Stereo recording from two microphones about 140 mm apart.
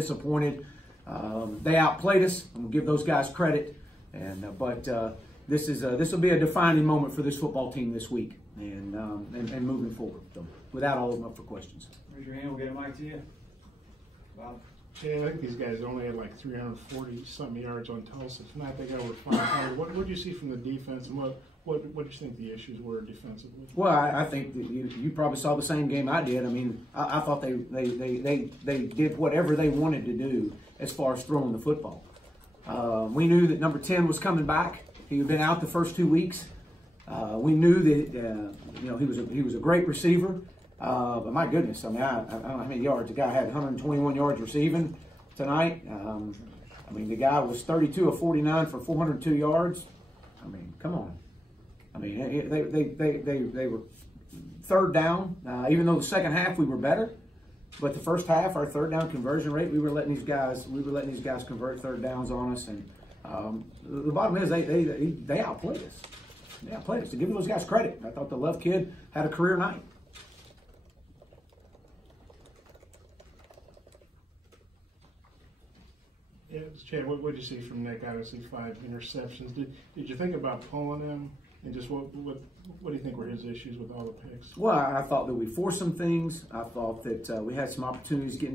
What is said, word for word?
disappointed. Um, they outplayed us. I'm gonna give those guys credit, and uh, but uh, this is a, this will be a defining moment for this football team this week, and um, and, and moving forward. So, with that, I'll open up for questions. Raise your hand. We'll get a mic to you. Bob. Yeah, I think these guys only had like three hundred forty something yards on Tulsa. Tonight they got over five hundred. What what do you see from the defense, and what what what do you think the issues were defensively? Well, I, I think that you, you probably saw the same game I did. I mean, I, I thought they they, they they they did whatever they wanted to do as far as throwing the football. Uh, we knew that number ten was coming back. He had been out the first two weeks. Uh, we knew that uh, you know he was a, he was a great receiver. Uh, but my goodness, I mean, I, I don't know how many yards. The guy had one hundred twenty-one yards receiving tonight. Um, I mean, the guy was thirty-two of forty-nine for four hundred two yards. I mean, come on. I mean, they they they they, they were third down. Uh, even though the second half we were better, but the first half, our third down conversion rate, we were letting these guys we were letting these guys convert third downs on us. And um, the bottom is they they they, they outplayed us. They outplayed us. To give those guys credit, I thought the Love kid had a career night. Yeah, Chad, what did you see from Nick? Obviously, five interceptions. Did Did you think about pulling him? And just what what what do you think were his issues with all the picks? Well, I thought that we forced some things. I thought that uh, we had some opportunities getting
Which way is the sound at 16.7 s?
55° right (ahead or behind).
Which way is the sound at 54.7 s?
10° left (ahead or behind).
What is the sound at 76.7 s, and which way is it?
A man's voice, 60° right (ahead or behind).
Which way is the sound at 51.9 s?
10° left (ahead or behind).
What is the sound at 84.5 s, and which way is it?
Speech, 15° left (ahead or behind).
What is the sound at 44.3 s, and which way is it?
Speech, 10° left (ahead or behind).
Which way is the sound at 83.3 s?
60° right (ahead or behind).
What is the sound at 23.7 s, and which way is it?
A man's voice, 10° left (ahead or behind).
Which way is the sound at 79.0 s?
60° right (ahead or behind).